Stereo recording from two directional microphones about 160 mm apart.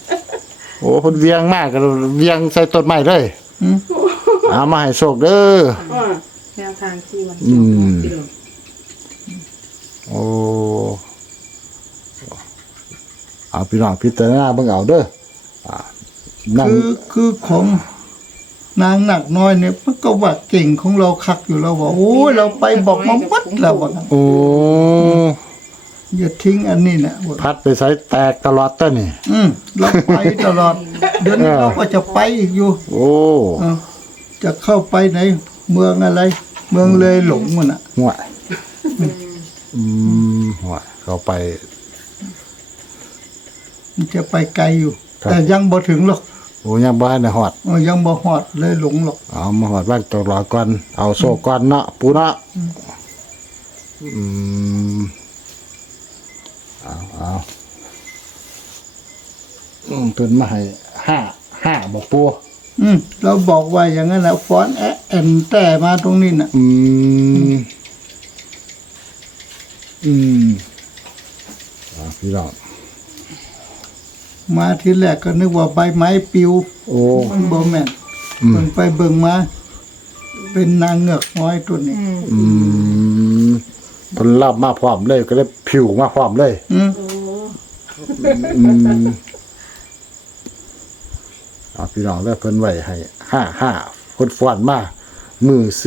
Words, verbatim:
โอ้เพิ่นเวียงมากก็เวียงใส่ต้นไม้เลยอืมเอามาให้โชคเด้อแนวทางที่วันอืมโอ้เอาพี่น้องพิจารณาเบิ่งเอาเด้ออ่าคือคือของนางหนักน้อยเนี่ยมันก็ว่าเก่งของเราคักอยู่แล้วว่าโอ้เราไปบอกมาวัดแล้วว่าโอ้อย่าทิ้งอันนี้นะพัดไปใส่แตกตลอดต้นนี่อืมเราไปตลอดเดี๋ยวนี้เราก็จะไปอีกอยู่โอ้จะเข้าไปไหนเมืองอะไรเมืองเลยหลงมันอ่ะหัวอืมหัวเข้าไปมันจะไปไกลอยู่แต่ยังบ่ถึงหรอกโอ้ยังบ่ให้หอดโอ้ยังบ่หอดเลยหลงหรอกเอามาหอดบ้านตลอดก่อนเอาโซ่ก่อนเนาะปูเนาะอืมเอาเอาอืมต้นมาให้ห้าห้าบอกปูอืมเราบอกว่าอย่างนั้นแหละฟ้อนแอะแอนแต่มาตรงนี้น่ะอืมอืมอ่าพี่น้องมาทีแรกก็นึกว่าใบไม้ปลิวโอ้มันบ่แม่นมันไปเบิ่งมาเป็นนางเงือกน้อยตัวนี้อืมเพิ่นรับมาพร้อมเลยก็เลยผิวมาพร้อมเลยอืมอืมเอาพี่น้องแล้วเพิ่นไว้ให้ห้าห้าเพิ่นฟ้อนมามือ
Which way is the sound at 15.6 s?
20° right (ahead or behind).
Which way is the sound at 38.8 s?
90° right.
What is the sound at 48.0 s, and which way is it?
Speech, centre (ahead or behind).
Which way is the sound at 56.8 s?
20° left (ahead or behind).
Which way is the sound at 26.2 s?
Centre (ahead or behind).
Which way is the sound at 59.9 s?
50° right (ahead or behind).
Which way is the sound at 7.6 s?
25° right (ahead or behind).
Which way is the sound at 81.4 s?
10° right (ahead or behind).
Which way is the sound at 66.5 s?
50° right (ahead or behind).